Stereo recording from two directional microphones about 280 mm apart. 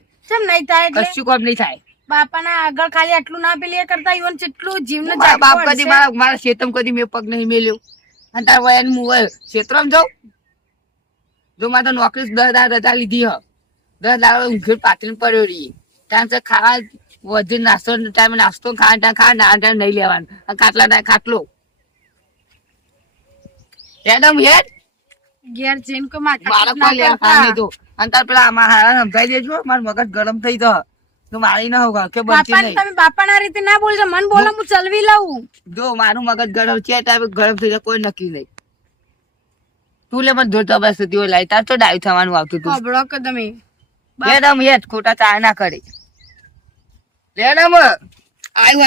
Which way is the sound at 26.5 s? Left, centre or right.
Centre.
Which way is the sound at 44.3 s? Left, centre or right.
Centre.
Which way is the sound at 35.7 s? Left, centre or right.
Centre.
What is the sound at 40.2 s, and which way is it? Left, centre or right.
Speech, centre.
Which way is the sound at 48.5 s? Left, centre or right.
Right.